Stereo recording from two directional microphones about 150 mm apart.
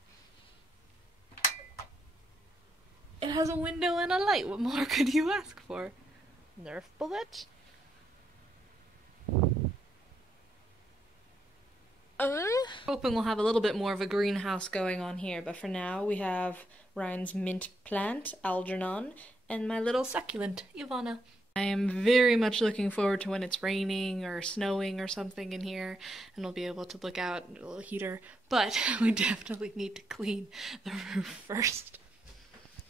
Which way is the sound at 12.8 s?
Centre (ahead or behind).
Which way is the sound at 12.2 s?
20° left (ahead or behind).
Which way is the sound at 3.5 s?
5° right (ahead or behind).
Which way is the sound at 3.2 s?
25° right (ahead or behind).